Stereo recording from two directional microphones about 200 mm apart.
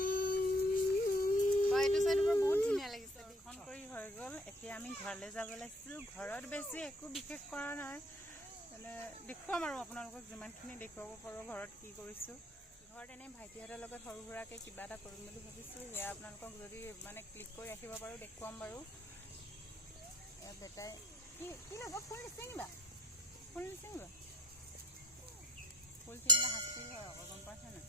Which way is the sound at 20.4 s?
15° left (ahead or behind).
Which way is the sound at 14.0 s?
10° left (ahead or behind).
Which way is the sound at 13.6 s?
5° left (ahead or behind).